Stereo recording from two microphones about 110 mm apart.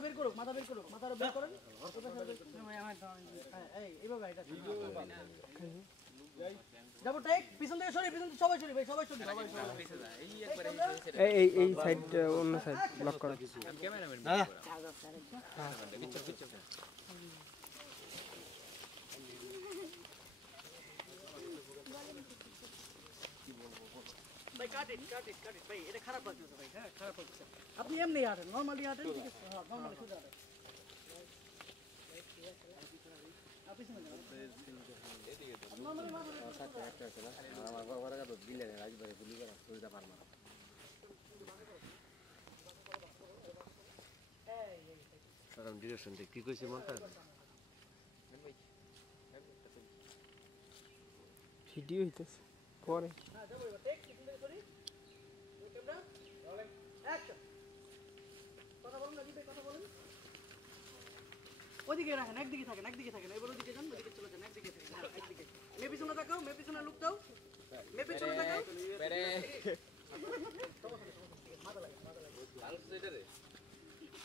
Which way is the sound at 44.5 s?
35° right (ahead or behind).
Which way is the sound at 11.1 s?
20° left (ahead or behind).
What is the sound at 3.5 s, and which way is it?
Speech, 35° left (ahead or behind).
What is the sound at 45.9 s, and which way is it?
Speech, 15° left (ahead or behind).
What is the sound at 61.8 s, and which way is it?
Speech, 20° right (ahead or behind).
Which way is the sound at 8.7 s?
45° left (ahead or behind).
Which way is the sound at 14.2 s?
Centre (ahead or behind).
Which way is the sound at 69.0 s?
50° left (ahead or behind).